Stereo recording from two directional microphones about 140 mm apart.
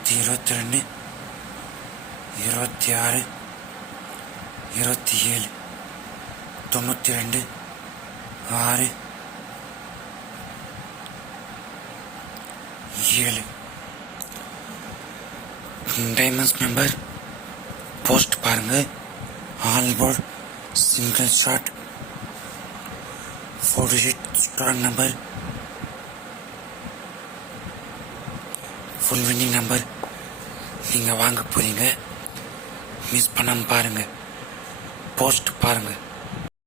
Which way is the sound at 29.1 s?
10° right (ahead or behind).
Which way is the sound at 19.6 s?
15° right (ahead or behind).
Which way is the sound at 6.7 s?
15° right (ahead or behind).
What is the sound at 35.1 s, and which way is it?
Speech, 15° right (ahead or behind).